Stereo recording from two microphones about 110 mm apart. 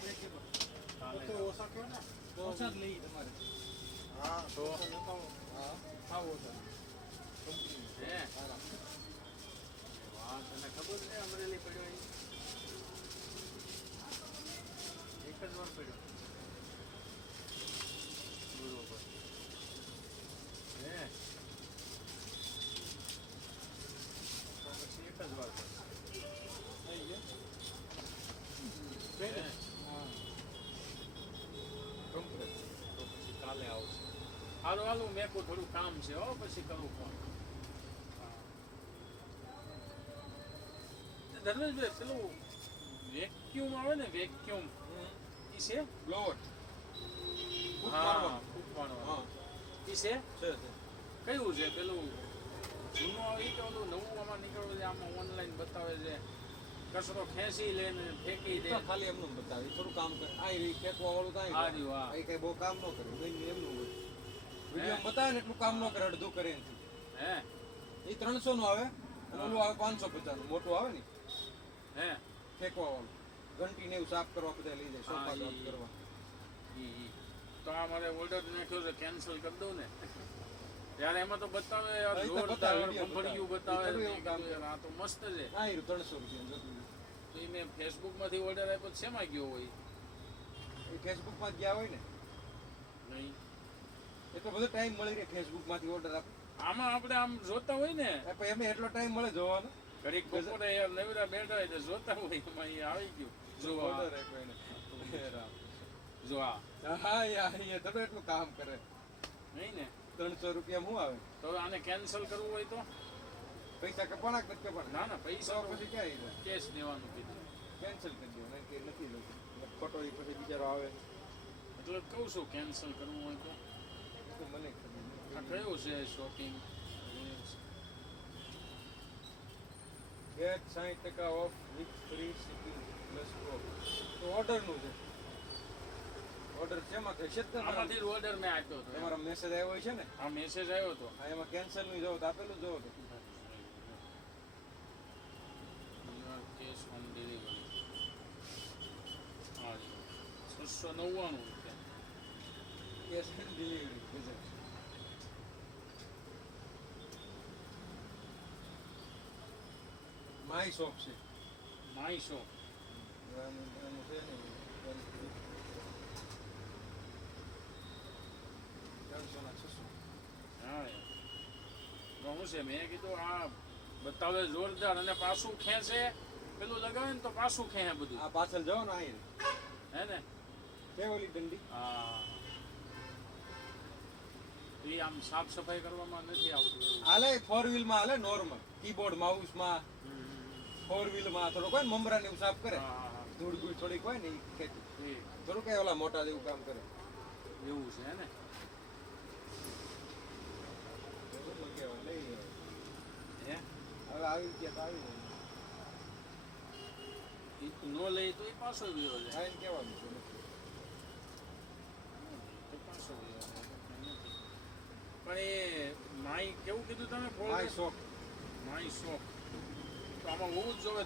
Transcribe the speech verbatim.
તો ઓછા કયો ને ઓછા જ લઈ તમારે હા તો હા ખાવ ઓછા કંપની છે વાહ તને ખબર છે અમરેલી પડ્યો એક જ વાર પડ્યો બરોબર હે પછી એક જ વાર થઈ ગયો હા કમ્પ્લીટ તો પછી કાલે આવશે હાલો હાલો મેં કોઈ થોડું કામ છે હો પછી કરું ફોન ધર્મેશભાઈ પેલું વેક્યુમ આવે ને વેક્યુમ એ છે બ્લોઅર હા ફૂંકવાનો હા એ છે કયું છે પેલું જૂનું આવે કે ઓલું નવું આમાં નીકળ્યું છે આમાં ઓનલાઈન બતાવે છે કચરો ખેંચી લે ને ફેંકી દે ખાલી એમનું બતાવે થોડું કામ કરે આ રી ફેંકવા વાળું કાંઈ આ રહ્યું હા એ કઈ બહુ કામ ન કરે એમનું હોય વિડીયો બતાવે ને એટલું કામ ન કરે અડધું કરે એનાથી હે એ ત્રણસો નું આવે અને ઓલું આવે પાંચસો પચાસ નું મોટું આવે ને હે ફેંકવા વાળું ઘંટી ને એવું સાફ કરવા બધા લઈ જાય સોફા સાફ કરવા તો આ મારે ઓર્ડર નાખ્યો છે કેન્સલ કરી દઉં ને ત્યારે એમાં તો બતાવે જોરદાર કંપનીઓ બતાવે આ તો મસ્ત છે હા એ ત્રણસો રૂપિયા તો એ મેં ફેસબુક માંથી ઓર્ડર આપ્યો શેમાં ગયો હોય એ ફેસબુક માં ગયા હોય ને નહીં એટલો બધો ટાઈમ મળી રહે ફેસબુક માંથી ઓર્ડર આપે આમાં આપણે આમ જોતા હોય ને એમ એટલો ટાઈમ મળે જોવાનો ઘડીક બપોરે નવરા બેઠા હોય તો જોતા હોય એમાં એ આવી ગયું જો ઓર્ડર આપ્યો એને જો આ હા યાર એ તો એટલું કામ કરે નહીં ને ત્રણસો રૂપિયા હું આવે તો આને કેન્સલ કરવું હોય તો પૈસા કપાણા કે કપાણા ના ના પૈસા પછી ક્યાં કેશ દેવાનું કીધું કેન્સલ કરી દો નહીં કે નથી લેવું ફોટો એ પછી બિચારો આવે એટલે કહું છું કેન્સલ કરવું હોય તો તો મને ખબર આ કયો છે શોપિંગ ગેટ સાઠ ટકા of with free shipping plus pro તો ઓર્ડરનું છે ઓર્ડર શેમાં થશે આમાંથી ઓર્ડર મેં આપ્યો હતો તમારો મેસેજ આવ્યો છે ને હા મેસેજ આવ્યો હતો હા એમાં કેન્સલ નું જોવો તો આપેલું જોવો તો યોર કેશ ઓન ડિલિવરી હા છસો નવ્વાણું રૂપિયા cash on delivery my shop છે માય શોપ એનું છે ને હા હું છે મેં કીધું આ બતાવે જોરદાર અને પાછું ખેંચે પેલું લગાવે ને તો પાછું ખેંચે બધું આ પાછળ જાઓ ને અહીં હે ને કે ઓલી ડંડી હા એ આમ સાફ સફાઈ કરવામાં નથી આવતું હાલે ફોર વ્હીલ માં હાલે નોર્મલ કીબોર્ડ માઉસ માં ફોર વ્હીલ માં થોડો કોઈ મમરા ને સાફ કરે ધૂળ ધૂળ થોડીક હોય ને એ ખેંચી થોડું કઈ ઓલા મોટા જેવું કામ કરે એવું છે હે ને હવે આવી ગયા આવી નો લઈ તો એ પાછો ગયો છે હા એમ કહેવાનું છે પાછો ગયો પણ એ માય કેવું કીધું તમે માય શોખ માય શોખ તો આમાં હોવું જ જોઈએ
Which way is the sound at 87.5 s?
35° left (ahead or behind).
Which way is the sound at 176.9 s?
30° left (ahead or behind).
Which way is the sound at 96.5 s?
30° left (ahead or behind).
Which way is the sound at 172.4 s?
25° left (ahead or behind).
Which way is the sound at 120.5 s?
45° left (ahead or behind).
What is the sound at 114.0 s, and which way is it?
Speech, 40° left (ahead or behind).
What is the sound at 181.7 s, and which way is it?
Speech, 30° left (ahead or behind).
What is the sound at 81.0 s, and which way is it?
A man's voice, 25° left (ahead or behind).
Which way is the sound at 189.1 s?
40° left (ahead or behind).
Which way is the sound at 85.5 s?
45° left (ahead or behind).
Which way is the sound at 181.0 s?
55° left (ahead or behind).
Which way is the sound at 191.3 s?
40° left (ahead or behind).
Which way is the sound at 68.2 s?
50° left (ahead or behind).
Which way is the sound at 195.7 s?
50° left (ahead or behind).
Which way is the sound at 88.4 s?
35° left (ahead or behind).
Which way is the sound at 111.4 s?
30° left (ahead or behind).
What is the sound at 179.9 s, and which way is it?
Speech, 30° left (ahead or behind).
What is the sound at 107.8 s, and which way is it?
Speech, 45° left (ahead or behind).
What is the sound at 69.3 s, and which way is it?
A man's voice, 35° left (ahead or behind).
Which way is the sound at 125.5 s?
30° left (ahead or behind).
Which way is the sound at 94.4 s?
45° left (ahead or behind).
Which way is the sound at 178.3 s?
55° left (ahead or behind).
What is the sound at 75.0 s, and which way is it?
A man's voice, 30° left (ahead or behind).